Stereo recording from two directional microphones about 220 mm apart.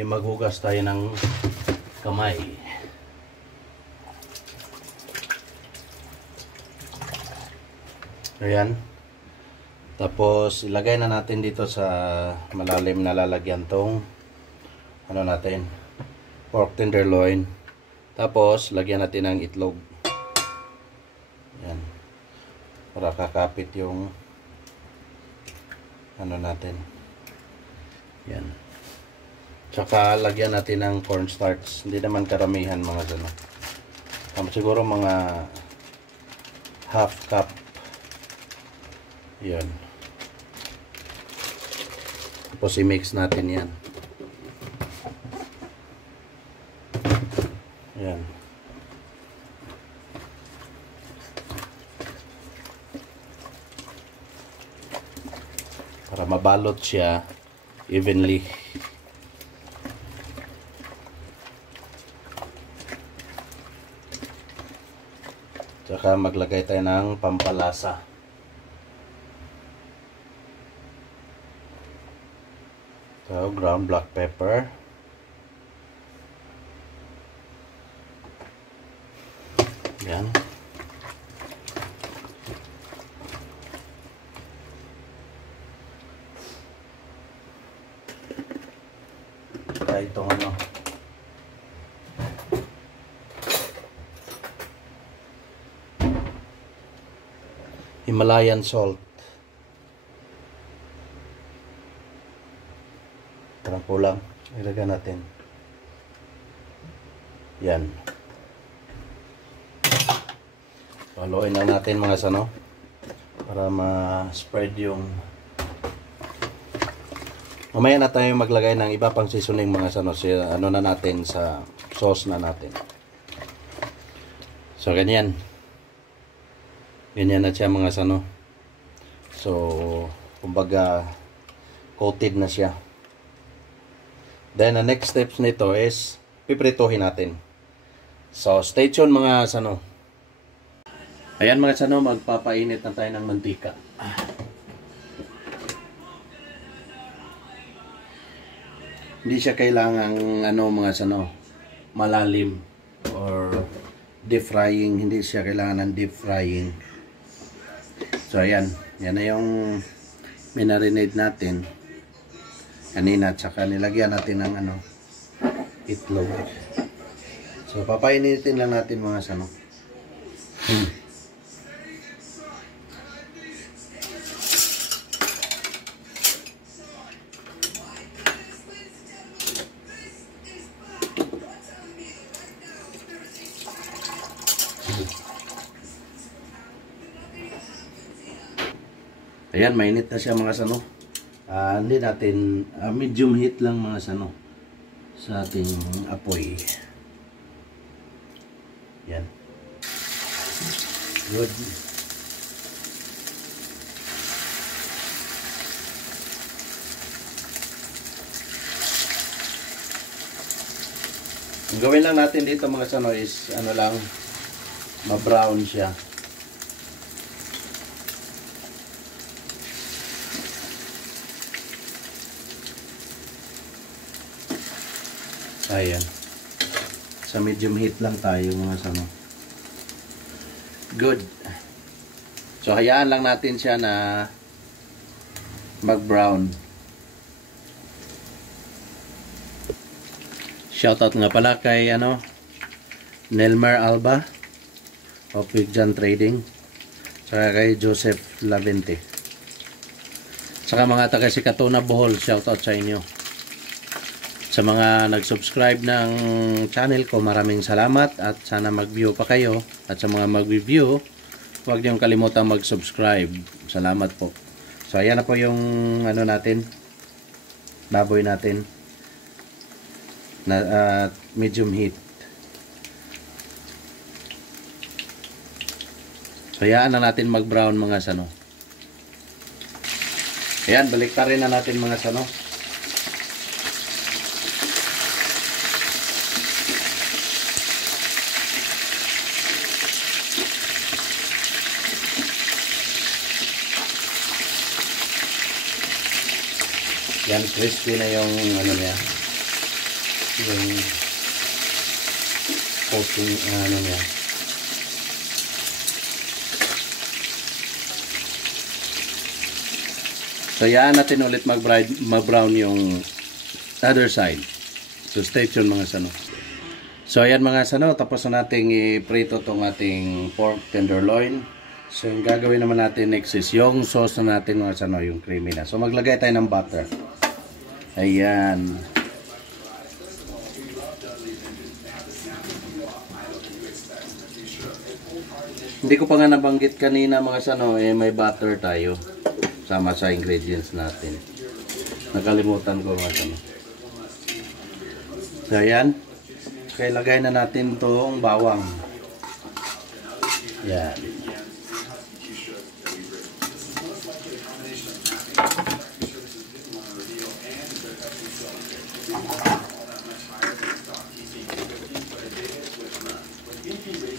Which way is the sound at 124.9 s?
35° right (ahead or behind).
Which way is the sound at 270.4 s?
45° right (ahead or behind).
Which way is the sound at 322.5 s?
45° right (ahead or behind).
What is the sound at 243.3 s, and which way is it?
Speech, 50° right (ahead or behind).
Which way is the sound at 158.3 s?
45° right (ahead or behind).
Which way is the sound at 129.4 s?
35° right (ahead or behind).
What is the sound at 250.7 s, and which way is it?
Speech, 45° right (ahead or behind).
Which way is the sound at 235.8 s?
50° right (ahead or behind).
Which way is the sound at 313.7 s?
45° right (ahead or behind).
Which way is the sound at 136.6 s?
35° right (ahead or behind).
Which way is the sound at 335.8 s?
45° right (ahead or behind).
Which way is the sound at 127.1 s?
35° right (ahead or behind).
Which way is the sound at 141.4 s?
45° right (ahead or behind).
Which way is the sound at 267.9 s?
45° right (ahead or behind).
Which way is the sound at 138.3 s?
35° right (ahead or behind).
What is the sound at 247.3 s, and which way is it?
Speech, 50° right (ahead or behind).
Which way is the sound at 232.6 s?
50° right (ahead or behind).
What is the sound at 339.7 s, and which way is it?
Stir, 40° right (ahead or behind).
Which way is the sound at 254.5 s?
45° right (ahead or behind).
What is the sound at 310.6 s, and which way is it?
Frying, 45° right (ahead or behind).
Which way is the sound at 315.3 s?
50° right (ahead or behind).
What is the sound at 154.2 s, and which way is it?
Speech, 45° right (ahead or behind).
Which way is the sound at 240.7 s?
50° right (ahead or behind).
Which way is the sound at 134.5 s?
35° right (ahead or behind).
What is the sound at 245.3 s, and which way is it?
Speech, 50° right (ahead or behind).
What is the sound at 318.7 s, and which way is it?
Speech, 50° right (ahead or behind).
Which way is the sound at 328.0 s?
50° right (ahead or behind).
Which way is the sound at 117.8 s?
35° right (ahead or behind).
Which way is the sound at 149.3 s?
45° right (ahead or behind).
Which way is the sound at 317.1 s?
50° right (ahead or behind).